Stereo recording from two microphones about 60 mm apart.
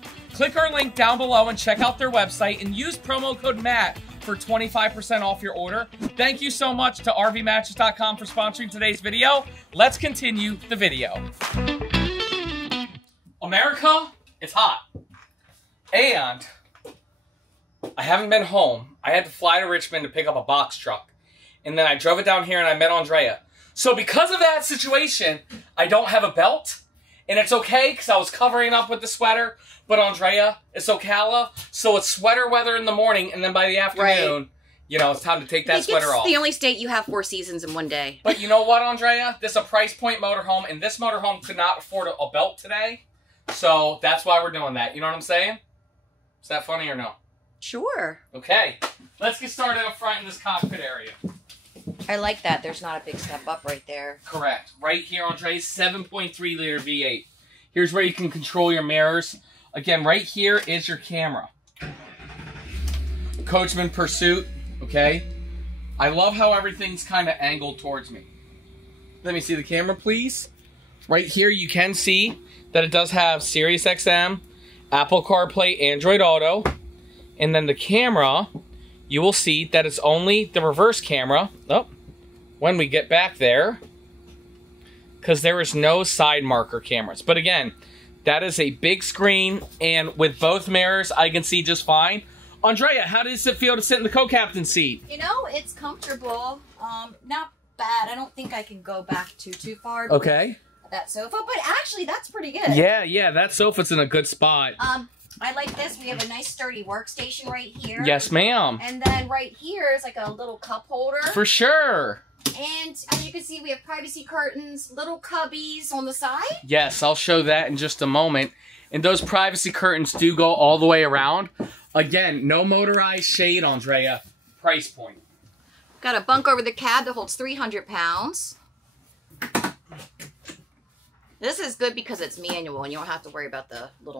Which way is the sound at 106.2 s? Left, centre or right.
Centre.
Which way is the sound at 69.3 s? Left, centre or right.
Right.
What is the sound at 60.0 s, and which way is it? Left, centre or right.
Speech, centre.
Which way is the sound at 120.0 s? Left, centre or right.
Left.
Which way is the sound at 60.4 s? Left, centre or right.
Centre.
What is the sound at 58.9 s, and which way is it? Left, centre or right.
Speech, centre.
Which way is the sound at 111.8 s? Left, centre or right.
Left.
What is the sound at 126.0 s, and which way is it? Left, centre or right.
Speech, centre.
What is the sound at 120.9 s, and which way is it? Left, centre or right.
Speech, centre.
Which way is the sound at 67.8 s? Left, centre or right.
Right.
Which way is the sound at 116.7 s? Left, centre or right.
Centre.